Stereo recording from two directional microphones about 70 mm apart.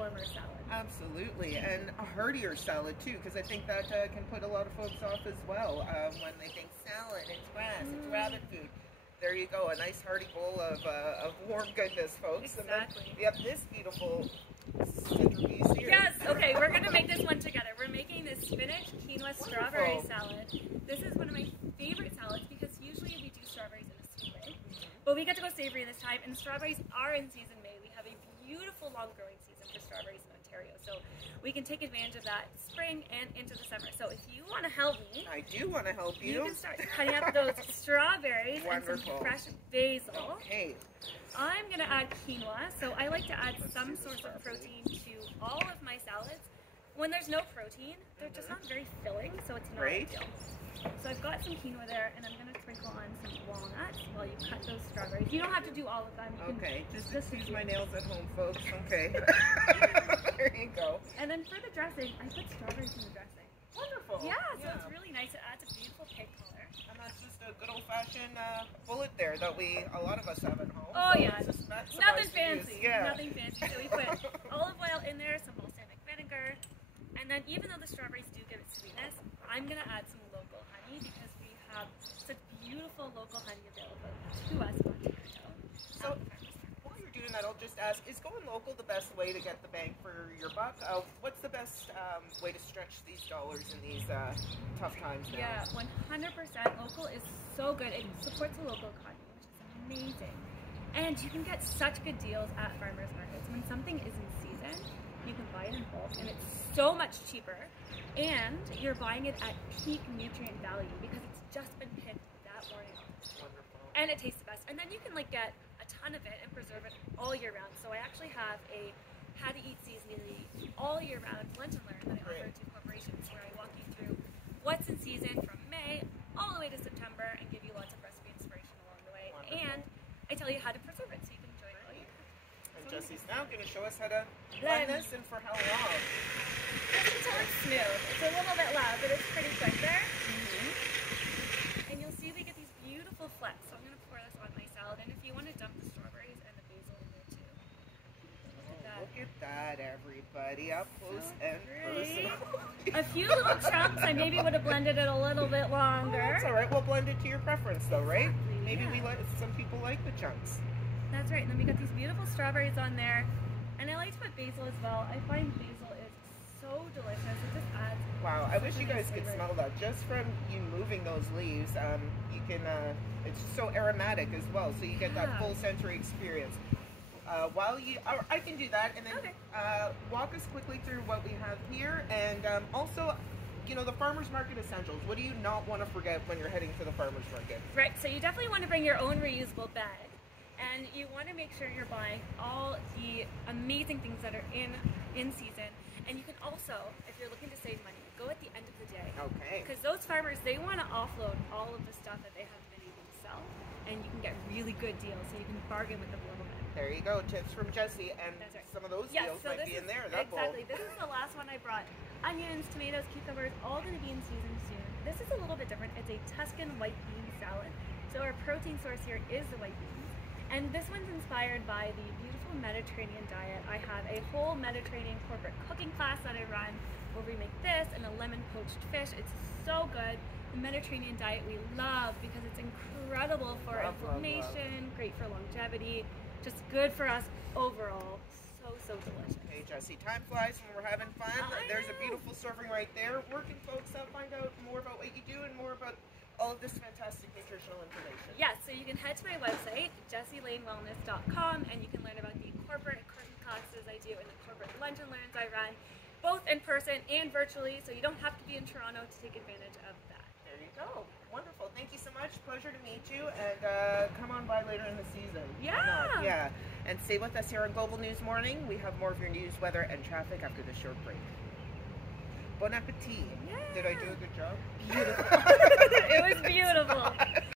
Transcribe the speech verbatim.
warmer salad. Absolutely, and a heartier salad too, because I think that uh, can put a lot of folks off as well uh, when they think salad, it's grass, mm. it's rabbit food. There you go, a nice hearty bowl of, uh, of warm goodness, folks. Exactly. And then we have this beautiful centerpiece here. Yes, okay, we're going to make this one together. We're making this spinach quinoa Wonderful. strawberry salad. This is one of my favorite salads because usually we do strawberries in a sweet way. But we get to go savory this time, and strawberries are in season May. We have a beautiful long growing season for strawberries in Ontario. So we can take advantage of that spring and into the summer. So if you want to help me, I do want to help you. You can start cutting up those strawberries Wonderful. and some fresh basil. Okay. I'm going to add quinoa. So I like to add Let's some source of protein to all of my salads. When there's no protein, they're mm-hmm. just not very filling, so it's not Great. ideal. So I've got some quinoa there, and I'm going to sprinkle on some walnuts while you cut those strawberries. You don't have to do all of them. You okay, can just, just use my nails at home, folks. Okay. There you go. And then for the dressing, I put strawberries in the dressing. Wonderful. Yeah, so yeah. it's really nice. It adds a beautiful pig color. And that's just a good old-fashioned uh, bullet there that we, a lot of us have at home. Oh, so yeah. Just Nothing fancy. Yeah. Nothing fancy. So we put olive oil in there, some balsamic vinegar. And then even though the strawberries do give it sweetness, I'm going to add some local honey because we have such beautiful local honey available to us in Ontario. So while you're doing that, I'll just ask, is going local the best way to get the bang for your buck? Uh, what's the best um, way to stretch these dollars in these uh, tough times now? Yeah, one hundred percent local is so good. It supports the local economy, which is amazing. And you can get such good deals at farmers markets. When something is in season, you can buy it in bulk, and it's so much cheaper, and you're buying it at peak nutrient value because it's just been picked that morning. Wonderful. And it tastes the best. And then you can like get a ton of it and preserve it all year round. So I actually have a how to eat seasonally all year round lunch and learn that I offer to corporations where I walk you through what's in season from May all the way to September and give you lots of recipe inspiration along the way. Wonderful. And I tell you how to preserve it so you can enjoy it all year. Jesse's now going to show us how to blend this and for how long. Just until it's smooth. It's a little bit loud, but it's pretty quick there. Mm-hmm. And you'll see we get these beautiful flecks. So I'm going to pour this on my salad. And if you want to dump the strawberries and the basil in there too. Look at that. Look at that, everybody. Up close so and personal. A few little chunks. I maybe would have blended it a little bit longer. Oh, that's all right. We'll blend it to your preference though, right? Exactly, maybe yeah. we like some people like the chunks. That's right, and then we got these beautiful strawberries on there, and I like to put basil as well. I find basil is so delicious. It just adds. Wow, I wish you guys could smell that. Just from you moving those leaves, um, you can. Uh, it's so aromatic as well, so you get yeah. that full sensory experience. Uh, while you, or I can do that, and then okay. uh, walk us quickly through what we have here, and um, also. You know, the farmers market essentials. What do you not want to forget when you're heading to the farmers market? Right, so you definitely want to bring your own reusable bag. And you want to make sure you're buying all the amazing things that are in in season. And you can also, if you're looking to save money, go at the end of the day. Okay. Because those farmers, they want to offload all of the stuff that they haven't been able to sell. And you can get really good deals, so you can bargain with them a little bit. There you go, tips from Jessie. And right. some of those yes, deals so might be is, in there. That exactly. Bowl. This is the last one I brought. Onions, tomatoes, cucumbers, all going to be in season soon. This is a little bit different. It's a Tuscan white bean salad. So our protein source here is the white beans. And this one's inspired by the beautiful Mediterranean diet. I have a whole Mediterranean corporate cooking class that I run where we make this and a lemon poached fish. It's so good. The Mediterranean diet we love because it's incredible for love, inflammation, love, love. great for longevity, just good for us overall. So, so delicious. Hey Jessie, time flies when we're having fun. I There's know. a beautiful serving right there. Where can folks uh, find out more about what you do and more about all of this fantastic nutritional information? Yes, yeah, so you can head to my website, jessie lane wellness dot com, and you can learn about the corporate cooking classes I do and the corporate lunch and learns I run, both in person and virtually, so you don't have to be in Toronto to take advantage of that. There you go. Wonderful. Thank you so much. Pleasure to meet you, and uh, come on by later in the season. Yeah. Yeah. And stay with us here on Global News Morning. We have more of your news, weather, and traffic after this short break. Bon appetit. Yeah. Did I do a good job? Beautiful. It was beautiful.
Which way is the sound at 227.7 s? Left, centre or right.
Left.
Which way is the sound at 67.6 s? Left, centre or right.
Left.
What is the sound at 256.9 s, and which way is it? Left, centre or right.
A woman's voice, left.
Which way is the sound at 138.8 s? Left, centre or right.
Centre.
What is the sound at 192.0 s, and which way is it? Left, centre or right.
A woman's voice, left.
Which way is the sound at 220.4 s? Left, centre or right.
Left.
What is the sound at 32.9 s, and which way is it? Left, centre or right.
A woman's voice, left.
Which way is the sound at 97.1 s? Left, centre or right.
Left.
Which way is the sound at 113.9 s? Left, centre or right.
Left.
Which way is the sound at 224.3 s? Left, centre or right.
Left.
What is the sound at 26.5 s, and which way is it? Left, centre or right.
Speech, left.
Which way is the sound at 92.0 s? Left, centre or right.
Left.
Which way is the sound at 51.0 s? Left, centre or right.
Left.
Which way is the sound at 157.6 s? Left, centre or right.
Centre.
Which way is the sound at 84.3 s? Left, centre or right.
Centre.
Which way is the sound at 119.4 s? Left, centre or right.
Left.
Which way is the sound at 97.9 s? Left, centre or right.
Left.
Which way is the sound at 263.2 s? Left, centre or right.
Centre.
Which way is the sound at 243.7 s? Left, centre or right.
Left.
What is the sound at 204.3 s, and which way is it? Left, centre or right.
Speech, left.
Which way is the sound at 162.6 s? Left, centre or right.
Left.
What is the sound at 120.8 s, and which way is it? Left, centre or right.
Speech, left.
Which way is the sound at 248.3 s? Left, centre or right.
Left.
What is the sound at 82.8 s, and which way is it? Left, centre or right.
Speech, left.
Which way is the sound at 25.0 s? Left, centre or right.
Left.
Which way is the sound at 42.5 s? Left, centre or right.
Left.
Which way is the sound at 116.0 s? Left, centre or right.
Left.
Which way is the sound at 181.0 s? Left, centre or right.
Left.